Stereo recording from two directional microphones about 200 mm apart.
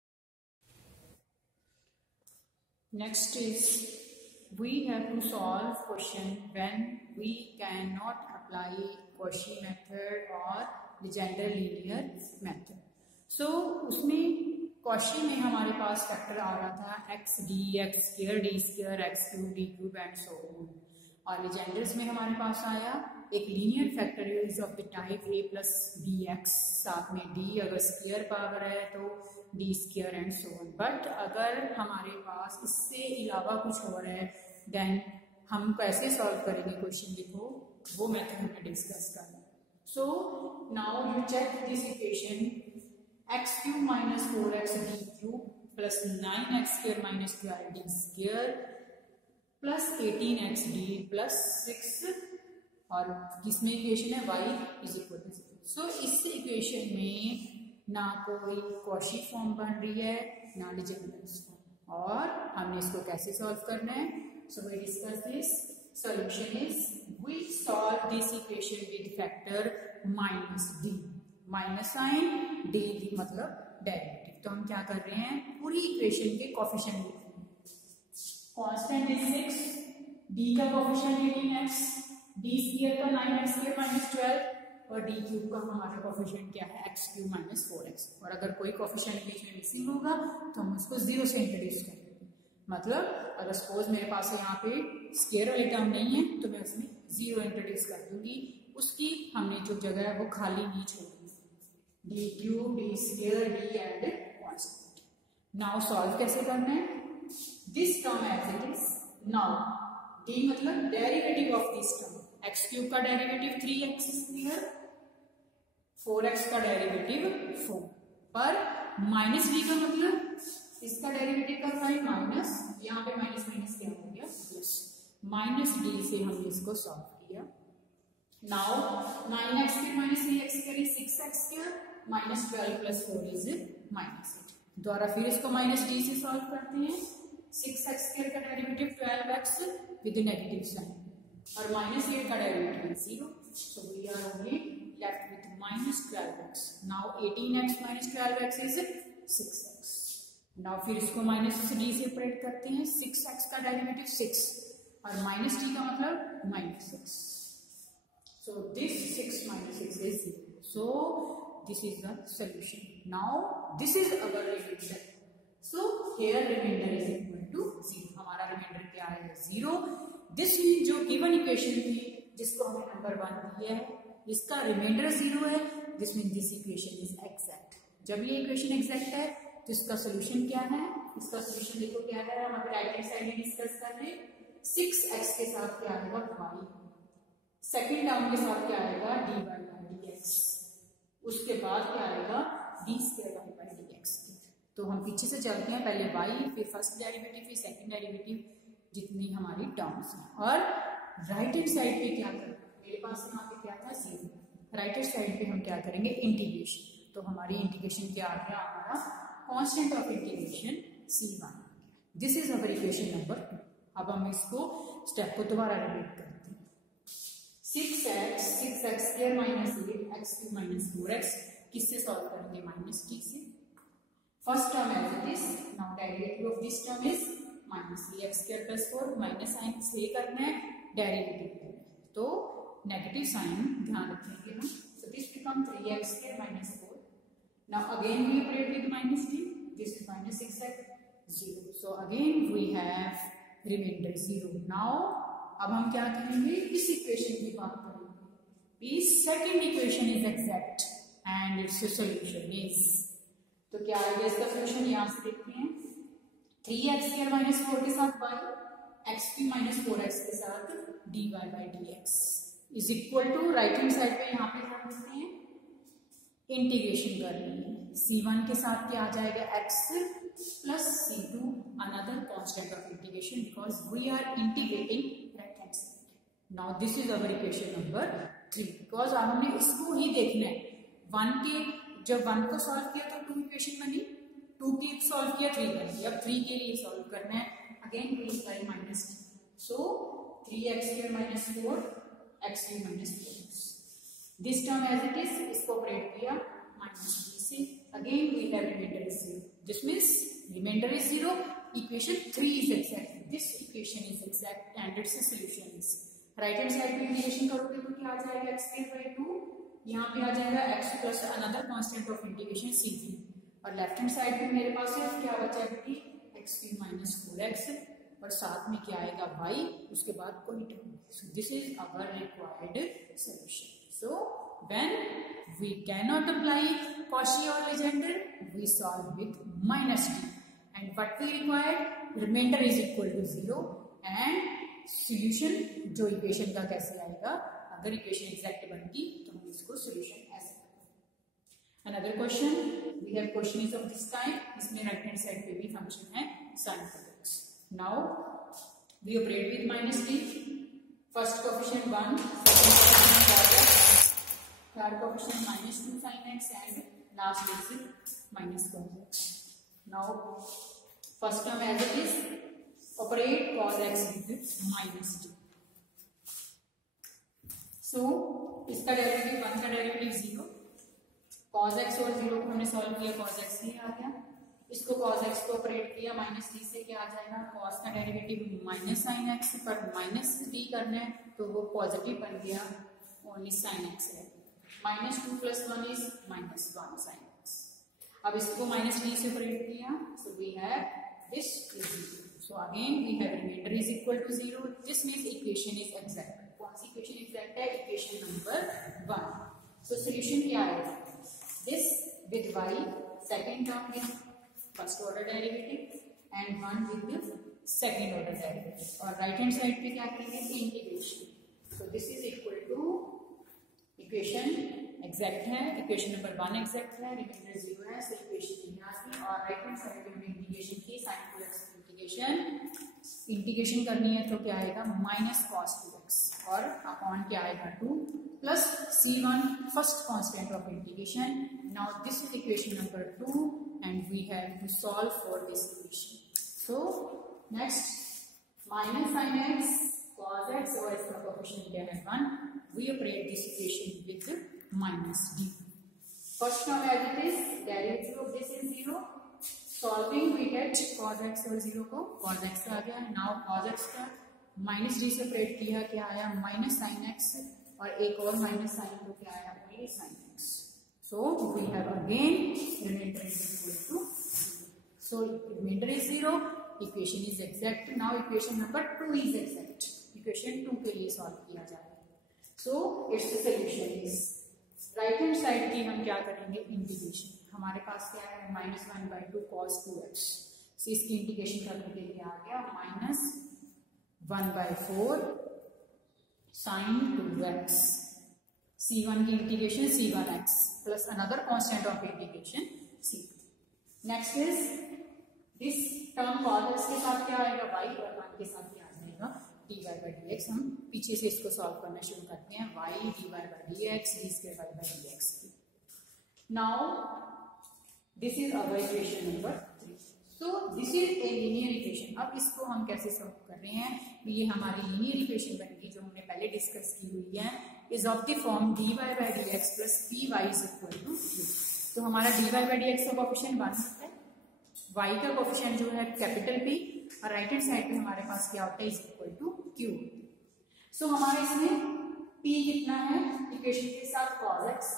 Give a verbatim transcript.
Next is we have to solve question when we cannot apply Cauchy method or Legendre linear method. So उसमें Cauchy में हमारे पास factor आ रहा था x d x square d square x cube d cube and so on, और Legendre's में हमारे पास आया एक linear factorial of the type a plus B x, साथ में d अगर स्क्वायर पावर है तो d square and so on. But अगर हमारे पास इससे अलावा कुछ हो रहा है देन हम कैसे सॉल्व करेंगे क्वेश्चन, देखो वो मेथड हमें डिस्कस करना। So now you check this equation x cube minus four x D cube plus nine x square minus twelve D square plus eighteen x D plus six, और जिसमें equation है y is equal to zero. सो इस equation में ना कोई Cauchy form बन रही है ना Legendre's फॉर्म, और हमने इसको कैसे सॉल्व करना है। So we discuss this. Solution is we solve this equation with factor minus D, minus sign D D मतलब डेरिवेटिव। तो हम क्या कर रहे हैं, पूरी इक्वेशन के कोफिशिएंट लिख रहे हैं। कांस्टेंट इज सिक्स, डी का coefficient eighteen x, D square का nine x square minus twelve, और डी क्यूब का हमारा कोफिशिएंट क्या है x cube minus four x. और अगर कोई कोफिशिएंट बीच में मिसिंग होगा तो हम उसको जीरो से इंट्रोड्यूस करेंगे। मतलब अगर सपोज मेरे पास यहाँ पे स्क्वायर वाली टर्म नहीं है तो मैं उसमें जीरो इंट्रोड्यूस कर दूंगी, उसकी हमने जो जगह है वो खाली नहीं छोड़ी। D cube D square D and constant. Now solve कैसे करना है, this term as it is. Now D मतलब derivative of this term, x cube का derivative three x square, four x का डेरिवेटिव फोर, पर माइनस डी का मतलब इसका डेरिवेटिव का साइन माइनस, यहाँ पे माइनस माइनस क्या हो गया प्लस, माइनस डी से हमने इसको सॉल्व किया। Now nine x square minus three x square is six x square minus twelve plus four is minus eight. द्वारा फिर इसको माइनस डी से सॉल्व करते हैं। सिक्स एक्स स्क्वायर का derivative twelve x with negative sign, और minus eight का derivative zero, so we are only left with minus twelve x. Now eighteen x minus twelve x is six x. Now फिर इसको minus D से separate करते हैं। Six x का derivative six और minus D का मतलब minus six, so this six minus six is zero. So this is the solution. Now this is our reminder, so here reminder is equal to zero. हमारा reminder क्या है, zero. This mean जो given equation थी जिसको हमने number one दिया है, इसका रिमाइंडर जीरो है। This mean this equation is exact. जब ये इक्वेशन एग्जैक्ट है तो इसका सोल्यूशन क्या है, इसका सोल्यूशन देखो क्या है, हम अभी राइट हैंड साइड में डिस्कस कर रहे हैं। सिक्स एक्स के साथ क्या आएगा वाई, सेकेंड टर्म के साथ क्या आएगा D Y by D x, उसके बाद क्या आएगा D square Y by D x. तो हम पीछे से चलते हैं, पहले वाई फिर फर्स्ट डेरिवेटिव फिर सेकंड डेरिवेटिव, जितनी हमारी टर्म्स हैं। और राइट हैंड साइड पे क्या करें, मेरे पास यहाँ पे क्या था जीरो, राइट हैंड साइड पे हम क्या करेंगे इंटीग्रेशन। तो हमारी इंटीग्रेशन क्या आ गया, हमारा constant of integration C one. This is our equation number two. अब हम इसको स्टेप को दोबारा रिपीट करते हैं। Six x six x square minus eight x cube minus four x किससे सॉल्व करेंगे, माइनस टी से। First term as it is. Now derivative of this term is minus three x square plus four, minus sign से करना है derivative, तो negative sign ध्यान रखेंगे हम। So this become three x square minus four. Now again we operate with minus d. This is minus six x zero. So again we have remainder zero. Now अब हम क्या करेंगे, इस equation की बात करेंगे। इस second equation is exact and it's solution is, तो क्या है इसका सॉल्यूशन, यहाँ से देखते हैं। Three x square minus four के साथ Y, x cube minus four x के साथ D Y by D x is equal to, right hand side पे यहाँ पे क्या करते हैं इंटीग्रेशन कर रही है। सी वन के साथ क्या आ जाएगा x plus C to, another constant of integration because we are integrating right hand side. Now this is our equation number three, because हमने इसको ही देखना है। वन के जब वन को सॉल्व किया तो टू इक्वेशन बनी, टू की सॉल्व किया थ्री बनी, अब थ्री के लिए सॉल्व करना है। Again to square minus two, so three x square minus four x square minus four, this term as it is, इसको ऑपरेट किया माइनस थ्री से, again we have reminder is zero, this means reminder is zero, equation three is exact, this equation is exact and it's solution is, right hand side पे integration करोगे तो क्या आ जाएगा x square by two, यहाँ पे आ जाएगा x plus another constant of integration C three, और left hand side पे मेरे पास है क्या बचा है बेटी x cube minus four x, और साथ में क्या आएगा वाई, उसके बाद कोई term, so this is our required solution. So when we can not apply Cauchy और Legender, we solve with minus T, and what we required, reminder is equal to zero, and solution जो equation का कैसे आएगा, अगर equation exact बनती तो हम इसको सॉल्यूशन ऐसे करेंगे। Another question, we have question is of this type, इसमें राइट हैंड साइड पे भी फंक्शन है sin x। Now we operate with minus T, first coefficient one, second coefficient third coefficient minus two sin x, and last is minus cos x। Now first term as it is, operate cos x with minus t, so इसका derivative one का derivative zero, cos x और zero को हमने solve किया, cos x ही आ गया, इसको cos x को operate किया माइनस टी से, क्या आ जाएगा cos का डेरिवेटिव माइनस sin x, पर माइनस टी करना है तो वो पॉजिटिव बन गया, ओनली sin x है, minus two plus one is minus one sin x, अब इसको माइनस टी से ऑपरेट किया, so we have this is zero, so again we have remainder is equal to zero, this means equation is exact, कौन सी equation exact है, equation number one, so solution क्या आएगा, this with y, second term with first order derivative and one with the second order derivative, और right hand side पे क्या करेंगे integration, so this is equal to equation exact है, equation number one exact है, remainder zero है, so equation यहाँ से, और राइट हैंड साइड पे हमने इंटीग्रेशन की sin to x, integration integration करनी है तो क्या आएगा माइनस cos टू x, और अपॉन क्या आएगा two plus C one, first constant of integration. Now this is equation number two and we have to solve for this equation, so next minus sin x cos x, और इसका coefficient क्या है one, we operate this equation with minus d, first term as it is, derivative of this is zero, solving we get cos x और zero को cos x आ गया, now cos x का minus D से operate किया, क्या आया minus sin x, और एक और माइनस sin को क्या आया वही sin x, so we have again remainder is equal to zero, so remainder is zero, equation is exact, now equation number to is exact, equation to के लिए solve किया जाएगा, so its solution is, right hand side की हम क्या करेंगे integration, हमारे पास क्या है minus one by two cos two x, सो इसकी इंटीग्रेशन करने के लिए आ गया minus one by four sine to x, C one की integration C one x plus another constant of integration C, next is this term cos x के साथ क्या आएगा y, और वन के साथ क्या आ जाएगा D Y by D x, हम पीछे से इसको सॉल्व करना शुरू करते हैं, y D Y by D x D square Y by D x. Now this is our equation number three, so this is a linear equation, अब इसको हम कैसे सॉल्व कर रहे हैं, ये हमारी लीनियर इक्वेशन बनेगी जो हमने पहले डिस्कस की हुई है, is of the form D Y by D x plus P Y is equal to three, तो हमारा D Y by D x का कोएफिशिएंट वन है, y का कोएफिशिएंट जो है कैपिटल P, और राइट हैंड साइड पे हमारे पास क्या होता है इज इक्वल टू q, सो हमारे इसमें p कितना है इक्वेशन के साथ cos x,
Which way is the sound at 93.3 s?
15° right (ahead or behind).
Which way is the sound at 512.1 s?
15° right (ahead or behind).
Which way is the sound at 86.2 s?
30° right (ahead or behind).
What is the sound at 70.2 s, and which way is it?
A woman's voice, 15° right (ahead or behind).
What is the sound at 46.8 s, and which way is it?
A woman's voice, 20° right (ahead or behind).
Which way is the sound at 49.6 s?
30° right (ahead or behind).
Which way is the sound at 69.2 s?
20° right (ahead or behind).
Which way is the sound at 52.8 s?
20° right (ahead or behind).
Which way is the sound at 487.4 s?
20° right (ahead or behind).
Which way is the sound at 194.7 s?
15° right (ahead or behind).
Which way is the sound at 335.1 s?
20° right (ahead or behind).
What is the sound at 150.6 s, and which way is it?
A woman's voice, 25° right (ahead or behind).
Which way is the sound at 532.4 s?
10° right (ahead or behind).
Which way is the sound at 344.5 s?
30° right (ahead or behind).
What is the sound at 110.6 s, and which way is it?
A man's voice, 20° right (ahead or behind).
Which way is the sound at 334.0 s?
20° right (ahead or behind).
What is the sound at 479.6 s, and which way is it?
A woman's voice, 20° right (ahead or behind).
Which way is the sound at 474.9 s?
Centre (ahead or behind).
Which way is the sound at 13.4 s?
10° right (ahead or behind).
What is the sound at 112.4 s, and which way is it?
A man's voice, 25° right (ahead or behind).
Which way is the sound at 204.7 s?
20° right (ahead or behind).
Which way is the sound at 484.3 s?
15° right (ahead or behind).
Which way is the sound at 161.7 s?
20° right (ahead or behind).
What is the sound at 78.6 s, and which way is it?
A woman's voice, 15° right (ahead or behind).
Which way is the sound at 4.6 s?
10° right (ahead or behind).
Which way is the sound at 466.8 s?
20° right (ahead or behind).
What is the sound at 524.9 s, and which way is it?
A woman's voice, 15° right (ahead or behind).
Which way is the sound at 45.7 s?
30° right (ahead or behind).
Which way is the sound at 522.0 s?
15° right (ahead or behind).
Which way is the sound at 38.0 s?
30° right (ahead or behind).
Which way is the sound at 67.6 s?
30° right (ahead or behind).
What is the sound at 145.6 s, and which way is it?
A woman's voice, 25° right (ahead or behind).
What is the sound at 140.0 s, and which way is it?
A woman's voice, 20° right (ahead or behind).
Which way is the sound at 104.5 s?
25° right (ahead or behind).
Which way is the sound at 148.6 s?
20° right (ahead or behind).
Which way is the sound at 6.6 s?
10° right (ahead or behind).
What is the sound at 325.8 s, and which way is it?
A woman's voice, 20° right (ahead or behind).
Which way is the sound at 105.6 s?
25° right (ahead or behind).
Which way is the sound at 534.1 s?
15° right (ahead or behind).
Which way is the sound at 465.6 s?
20° right (ahead or behind).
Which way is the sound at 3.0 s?
30° right (ahead or behind).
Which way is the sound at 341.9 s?
30° right (ahead or behind).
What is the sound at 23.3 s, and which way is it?
A woman's voice, 15° right (ahead or behind).